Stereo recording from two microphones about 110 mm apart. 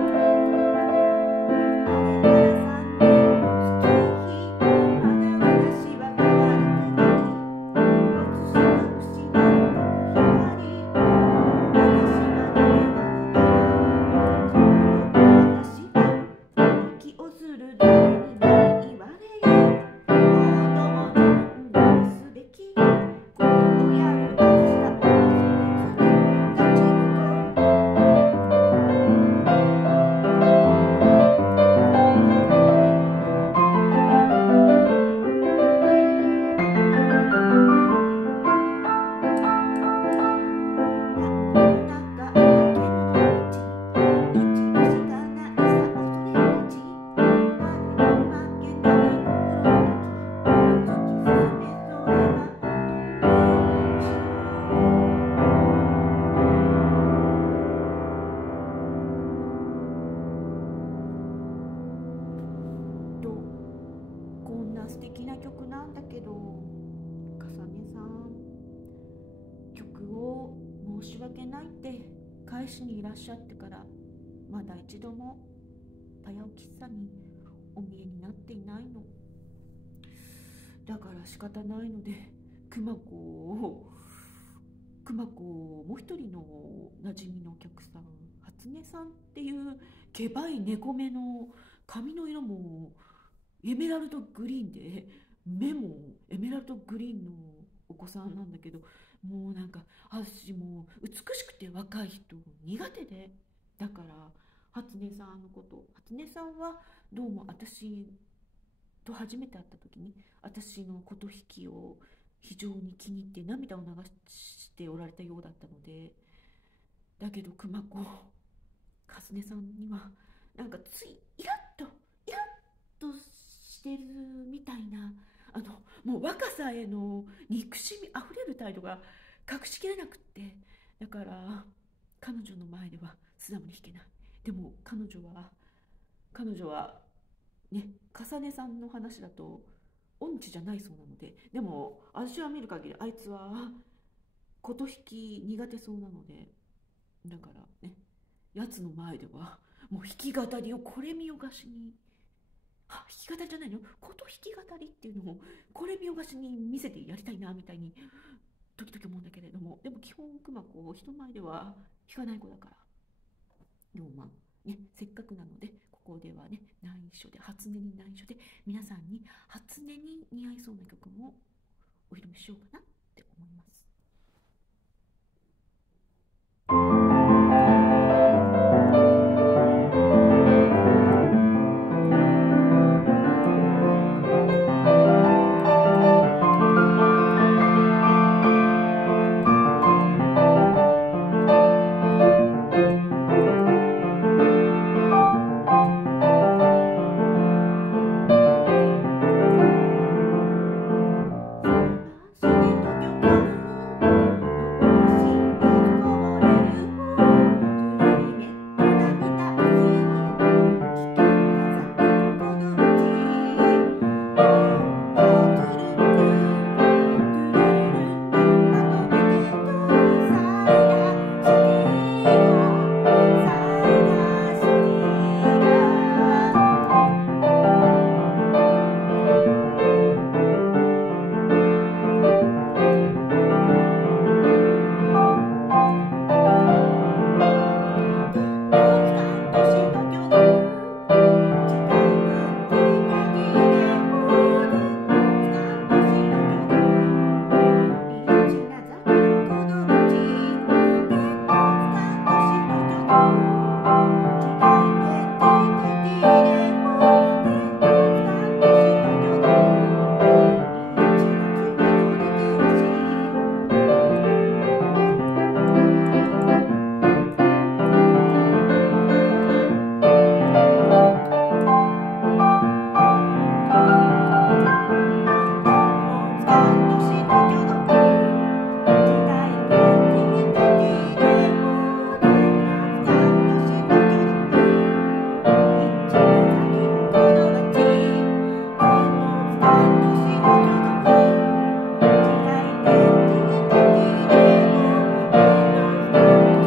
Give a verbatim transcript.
素敵な曲なんだけど、かさねさん、曲を申し訳ないって返しにいらっしゃってからまだ一度もパヤオ喫茶にお見えになっていないの。だから仕方ないので、くまこをくまこもう一人の馴染みのお客さん、初音さんっていうけばい猫目の髪の色もエメラルドグリーンで、目もエメラルドグリーンのお子さんなんだけど、もうなんか私もう美しくて若い人苦手で、だから初音さんのこと、初音さんはどうも私と初めて会った時に私の琴弾きを非常に気に入って涙を流しておられたようだったので、だけど熊子かすねさんにはなんかついイラッとイラッとしてるみたいな、あのもう若さへの憎しみあふれる態度が隠しきれなくって、だから彼女の前では素直に弾けない。でも彼女は彼女はね、かさねさんの話だと音痴じゃないそうなので、でも私は見る限りあいつは琴弾き苦手そうなので、だからね、やつの前ではもう弾き語りをこれ見よがしに、あ、弾き語りじゃないの、琴弾き語りっていうのをこれ見よがしに見せてやりたいなみたいに時々思うんだけれども、でも基本くま子人前では弾かない子だから、でもまあね、せっかくなのでここではね、内緒で初音に内緒で皆さんに初音に似合いそうな曲もお披露目しようかなって思います。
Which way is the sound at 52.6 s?
45° left (ahead or behind).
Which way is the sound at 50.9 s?
30° left (ahead or behind).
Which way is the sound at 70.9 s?
15° right (ahead or behind).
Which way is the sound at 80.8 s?
20° right (ahead or behind).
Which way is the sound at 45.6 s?
35° left (ahead or behind).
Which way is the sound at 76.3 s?
25° right (ahead or behind).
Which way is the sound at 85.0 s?
20° right (ahead or behind).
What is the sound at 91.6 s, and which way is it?
Speech, 20° right (ahead or behind).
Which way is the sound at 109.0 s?
15° right (ahead or behind).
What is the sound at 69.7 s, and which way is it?
Music, 15° right (ahead or behind).